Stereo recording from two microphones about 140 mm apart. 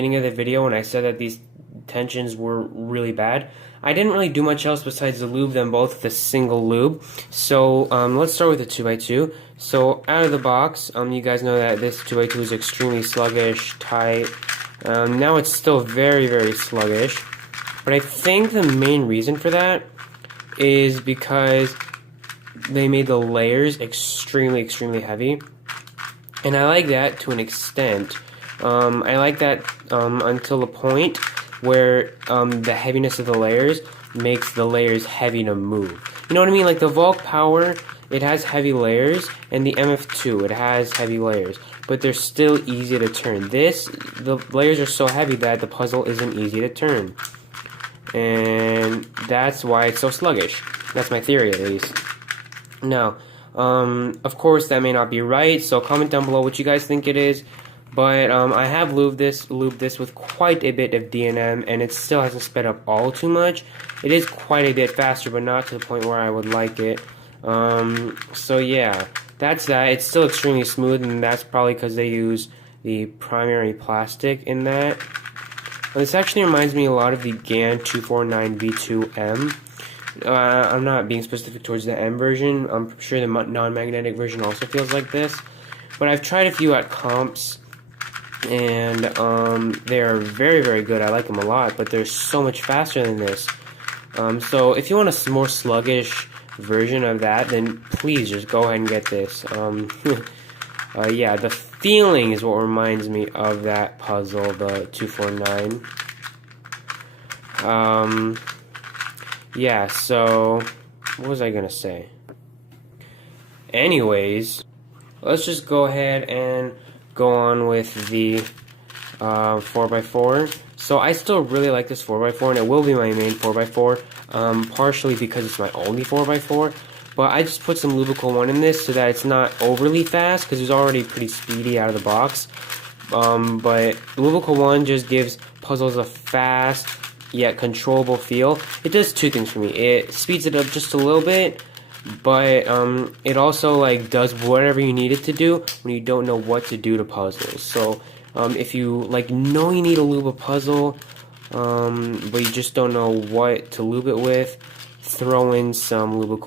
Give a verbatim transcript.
beginning of the video when I said that these tensions were really bad. I didn't really do much else besides to lube them both with a single lube. So um, let's start with the two by two. So out of the box, um, you guys know that this two by two is extremely sluggish, tight. Um, now it's still very, very sluggish. But I think the main reason for that is because they made the layers extremely, extremely heavy. And I like that to an extent. Um, I like that um, until the point where um, the heaviness of the layers makes the layers heavy to move. You know what I mean? Like the Volk Power, it has heavy layers, and the M F two, it has heavy layers, but they're still easy to turn. This, the layers are so heavy that the puzzle isn't easy to turn. And that's why it's so sluggish. That's my theory, at least. Now, um, of course, that may not be right, so comment down below what you guys think it is. But um, I have lubed this, lubed this with quite a bit of D N M, and it still hasn't sped up all too much. It is quite a bit faster, but not to the point where I would like it. Um, so yeah, that's that. It's still extremely smooth, and that's probably because they use the primary plastic in that. And this actually reminds me a lot of the GAN two forty-nine V two M. Uh, I'm not being specific towards the M version. I'm sure the non-magnetic version also feels like this. But I've tried a few at comps, and um, they are very, very good. I like them a lot, but they're so much faster than this. Um, so if you want a more sluggish version of that, then please just go ahead and get this. Um, uh, yeah, the feeling is what reminds me of that puzzle, the two forty-nine. Um, yeah, so what was I gonna say? Anyways, let's just go ahead and go on with the uh, four by four. So I still really like this four by four, and it will be my main four by four, um, partially because it's my only four by four. But I just put some Lubicool one in this so that it's not overly fast, because it was already pretty speedy out of the box. Um, but Lubicool one just gives puzzles a fast yet controllable feel. It does two things for me. It speeds it up just a little bit, but um, it also like does whatever you need it to do when you don't know what to do to puzzles. So um, if you like know you need to lube a puzzle, um, but you just don't know what to lube it with, throw in some Lubicool.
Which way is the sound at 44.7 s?
40° right (ahead or behind).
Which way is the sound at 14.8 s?
40° right (ahead or behind).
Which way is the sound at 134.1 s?
45° right (ahead or behind).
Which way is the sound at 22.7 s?
40° right (ahead or behind).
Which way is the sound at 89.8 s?
50° right (ahead or behind).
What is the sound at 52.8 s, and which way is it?
Speech, 40° right (ahead or behind).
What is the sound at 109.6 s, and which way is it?
Speech, 50° right (ahead or behind).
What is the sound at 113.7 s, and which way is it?
Speech, 45° right (ahead or behind).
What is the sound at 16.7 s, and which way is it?
A man's voice, 55° right (ahead or behind).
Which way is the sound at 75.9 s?
50° right (ahead or behind).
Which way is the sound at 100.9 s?
50° right (ahead or behind).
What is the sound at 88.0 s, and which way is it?
Typing, 15° left (ahead or behind).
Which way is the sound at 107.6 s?
50° right (ahead or behind).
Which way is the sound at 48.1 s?
40° right (ahead or behind).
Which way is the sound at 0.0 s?
45° right (ahead or behind).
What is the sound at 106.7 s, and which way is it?
Typing, 15° left (ahead or behind).